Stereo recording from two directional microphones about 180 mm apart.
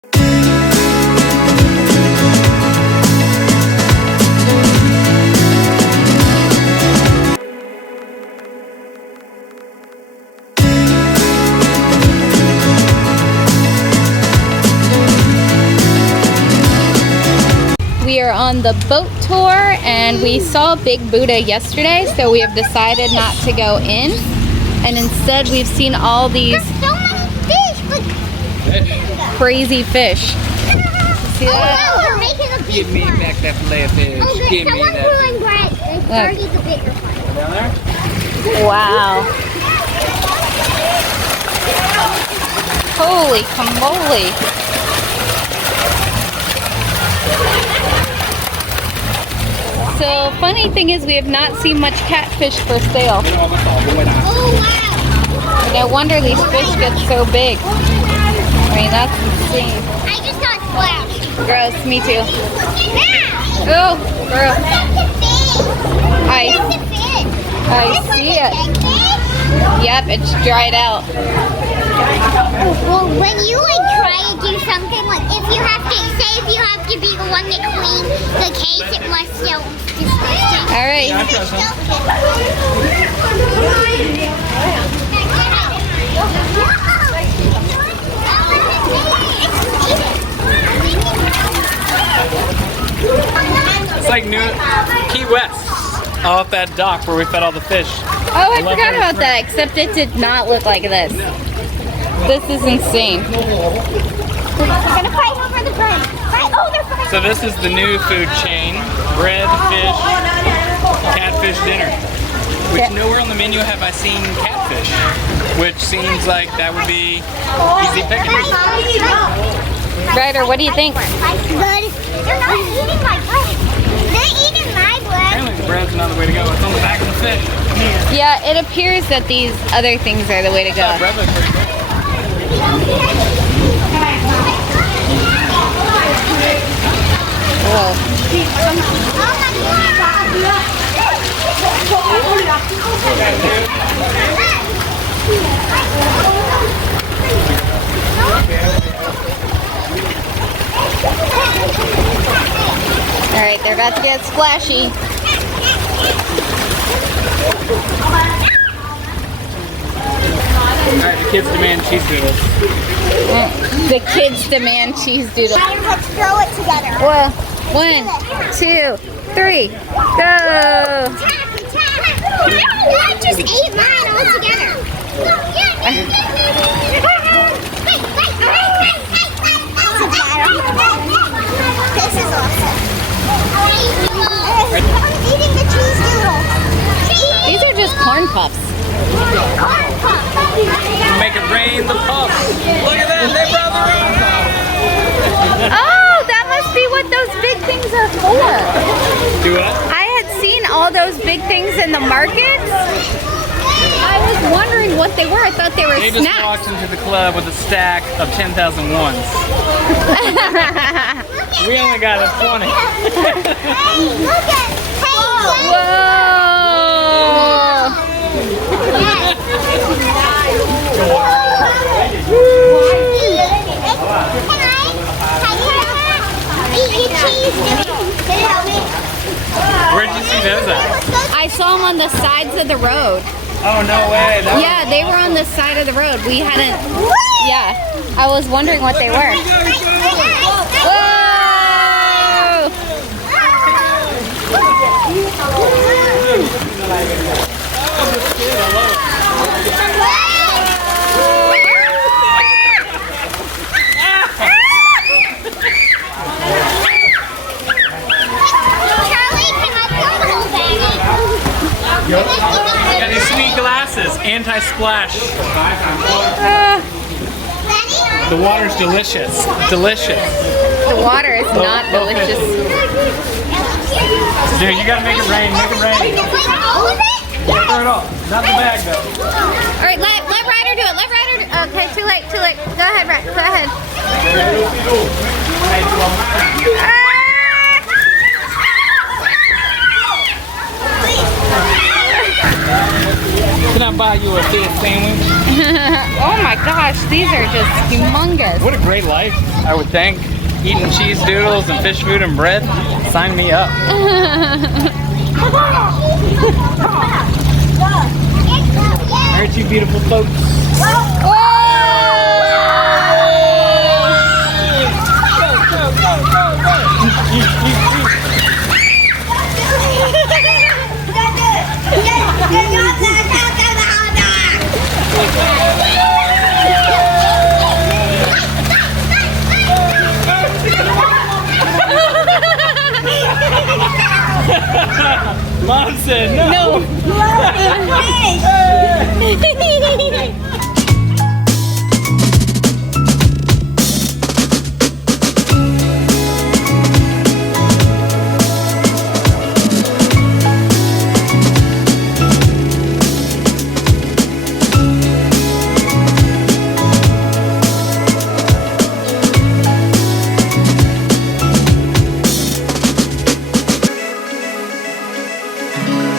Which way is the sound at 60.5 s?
5° left (ahead or behind).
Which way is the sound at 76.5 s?
25° left (ahead or behind).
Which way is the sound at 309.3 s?
45° right (ahead or behind).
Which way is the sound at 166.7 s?
15° right (ahead or behind).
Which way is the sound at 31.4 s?
45° left (ahead or behind).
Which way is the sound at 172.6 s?
55° right (ahead or behind).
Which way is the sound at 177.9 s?
50° right (ahead or behind).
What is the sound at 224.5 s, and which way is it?
Children playing, 10° right (ahead or behind).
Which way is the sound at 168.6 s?
15° right (ahead or behind).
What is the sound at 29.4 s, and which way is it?
Speech, 5° right (ahead or behind).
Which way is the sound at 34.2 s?
60° left (ahead or behind).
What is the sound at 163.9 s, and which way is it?
Speech, 35° right (ahead or behind).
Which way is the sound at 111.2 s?
45° left (ahead or behind).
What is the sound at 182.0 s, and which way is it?
Speech, 10° right (ahead or behind).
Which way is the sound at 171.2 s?
60° right (ahead or behind).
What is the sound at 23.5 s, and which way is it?
Speech, 5° left (ahead or behind).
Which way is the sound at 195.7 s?
5° right (ahead or behind).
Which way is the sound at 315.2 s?
20° right (ahead or behind).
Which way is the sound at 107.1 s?
Centre (ahead or behind).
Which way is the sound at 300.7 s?
5° right (ahead or behind).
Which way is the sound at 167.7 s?
30° right (ahead or behind).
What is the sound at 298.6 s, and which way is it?
Speech, 50° right (ahead or behind).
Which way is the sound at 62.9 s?
5° left (ahead or behind).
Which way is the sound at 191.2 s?
10° right (ahead or behind).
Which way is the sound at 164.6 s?
20° right (ahead or behind).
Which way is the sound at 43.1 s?
Centre (ahead or behind).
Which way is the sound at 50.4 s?
35° right (ahead or behind).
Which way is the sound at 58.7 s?
5° left (ahead or behind).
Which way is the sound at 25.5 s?
5° left (ahead or behind).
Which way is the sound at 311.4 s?
20° right (ahead or behind).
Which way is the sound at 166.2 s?
Centre (ahead or behind).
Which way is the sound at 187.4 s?
30° right (ahead or behind).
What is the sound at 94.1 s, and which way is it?
Speech, 10° left (ahead or behind).